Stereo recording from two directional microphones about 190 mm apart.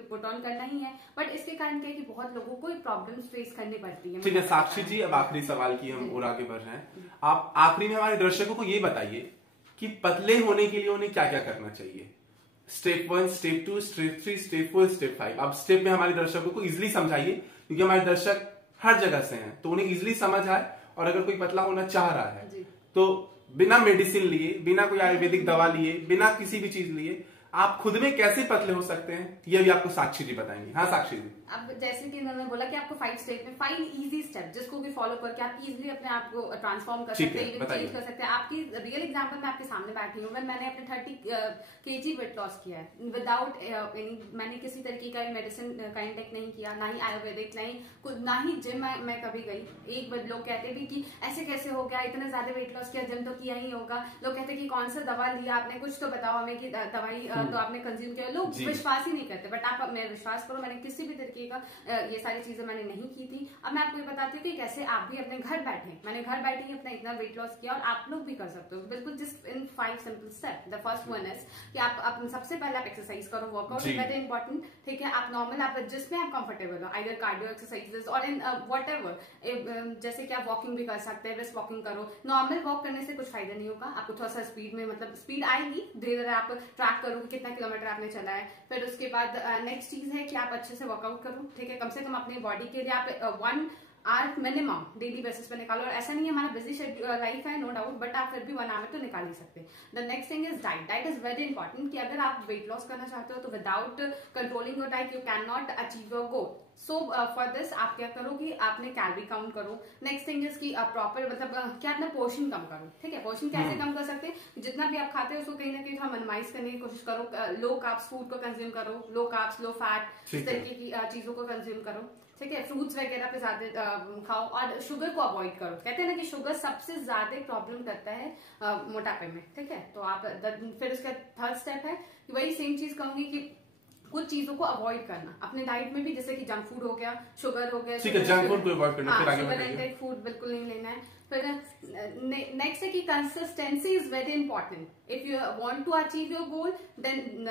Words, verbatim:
Put on करना ही है, but इसके कारण क्या है कि बहुत लोगों को प्रॉब्लम्स फेस करनी पड़ती है। ठीक है साक्षी जी, अब आखिरी सवाल की हम और आगे बढ़ रहे हैं। आप आखिरी में हमारे दर्शकों को ये बताइए कि पतले होने के लिए उन्हें क्या क्या करना चाहिए। Step one, step to, step three, step four, step five. अब स्टेप में हमारे दर्शकों को इजिली समझाइए, क्योंकि हमारे दर्शक हर जगह से हैं, तो उन्हें इजिली समझ आए। और अगर कोई पतला होना चाह रहा है तो बिना मेडिसिन लिए, बिना कोई आयुर्वेदिक दवा लिए, बिना किसी भी चीज लिए आप खुद में कैसे पतले हो सकते हैं, ये भी आपको साक्षी जी बताएंगे। हाँ साक्षी जी। अब जैसे कि इन्होंने बोला कि आपको फाइव स्टेप में फाइव इजी स्टेप जिसको भी फॉलो करके आप इजीली अपने आप को ट्रांसफॉर्म कर सकते हैं, चेंज कर सकते हैं। आपकी रियल एग्जांपल मैं आपके सामने बैठी हूँ। मैंने अपने थर्टी केजी वेट लॉस किया है विदाउट एनी, मैंने किसी तरीके का मेडिसिन का इंटेक नहीं किया, ना ही आयुर्वेदिक, ना ही ना ही जिम मैं कभी गई। एक बार लोग कहते भी कि ऐसे कैसे हो गया, इतना ज्यादा वेट लॉस किया, जिम तो किया ही होगा। लोग कहते कि कौन सा दवा लिया आपने, कुछ तो बताओ हमें कि दवाई तो आपने कंज्यूम किया। लोग विश्वास ही नहीं करते, बट आप मेरा विश्वास करो, मैंने किसी भी तरीके का ये सारी चीजें मैंने नहीं की थी। अब मैं आपको ये बताती हूँ कि कैसे आप भी अपने घर बैठे, मैंने घर बैठे ही अपना इतना वेट लॉस किया और आप लोग भी कर सकते हो बिल्कुल just in five simple step. The first one is कि आप, आप सबसे पहले आप एक्सरसाइज करो, वर्कआउट इज वेरी इंपॉर्टेंट। ठीक है, आप नॉर्मल आप जिसमें आप कंफर्टेबल हो, आइदर कार्डियो एक्सरसाइजेस और इन वट एवर, जैसे कि आप वॉकिंग भी कर सकते हैं, रिस्क वॉकिंग करो। नॉर्मल वॉक करने से कुछ फायदा नहीं होगा, आपको थोड़ा सा स्पीड में मतलब स्पीड आएगी, धीरे धीरे आप ट्रैक करोगे कितना किलोमीटर आपने चला है। फिर उसके बाद नेक्स्ट चीज है कि आप अच्छे से वर्कआउट करो। ठीक है, कम से कम अपनी बॉडी के लिए आप one hour minimum daily basis पे निकालो। और ऐसा नहीं है हमारा बिजी लाइफ है, नो डाउट, बट आप फिर भी वन आवर तो निकाल ही सकते हैं। The next thing is diet. Diet is very important कि अगर आप वेट लॉस करना चाहते हो तो without controlling your diet you can not achieve your goal. So for this आप क्या करो कि आपने कैलोरी काउंट करो। नेक्स्ट थिंग इज कि प्रॉपर मतलब uh, क्या अपना पोर्शन कम करो। ठीक है, पोर्शन कैसे कम कर सकते हैं, जितना भी आप खाते हो उसको कहीं ना कहीं थोड़ा मिनिमाइज करने की कोशिश करो। लो कार्ब्स फूड को कंज्यूम करो, लो कार्ब्स, लो फैट, इस तरीके की uh, चीजों को कंज्यूम करो। ठीक है, फ्रूट्स वगैरह पे ज्यादा खाओ और शुगर को अवॉइड करो। कहते हैं ना कि शुगर सबसे ज्यादा प्रॉब्लम करता है uh, मोटापे में। ठीक है, तो आप फिर उसका थर्ड स्टेप है कि वही सेम चीज कहूंगी कि कुछ चीजों को अवॉइड करना अपने डाइट में भी, जैसे कि जंक फूड हो गया, शुगर हो गया, ठीक है, जंक फूड को अवॉइड करना, फिर आगे बढ़ेंगे। फूड बिल्कुल नहीं लेना है। फिर नेक्स्ट है कि consistency is very important. If you want to achieve your goal then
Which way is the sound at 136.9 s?
15° left (ahead or behind).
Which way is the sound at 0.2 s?
15° left (ahead or behind).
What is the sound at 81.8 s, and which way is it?
A woman's voice, 15° left (ahead or behind).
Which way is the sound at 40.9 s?
15° left (ahead or behind).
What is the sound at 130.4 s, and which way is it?
A woman's voice, 20° left (ahead or behind).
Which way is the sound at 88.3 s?
15° left (ahead or behind).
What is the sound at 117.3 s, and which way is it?
A woman's voice, 15° left (ahead or behind).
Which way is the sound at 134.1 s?
15° left (ahead or behind).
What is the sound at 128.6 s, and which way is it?
A woman's voice, 15° left (ahead or behind).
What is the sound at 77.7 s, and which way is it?
A woman's voice, 20° left (ahead or behind).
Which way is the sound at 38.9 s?
20° left (ahead or behind).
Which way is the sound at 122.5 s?
15° left (ahead or behind).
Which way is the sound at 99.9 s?
20° left (ahead or behind).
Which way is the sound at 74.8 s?
20° left (ahead or behind).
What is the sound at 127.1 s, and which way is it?
A woman's voice, 15° left (ahead or behind).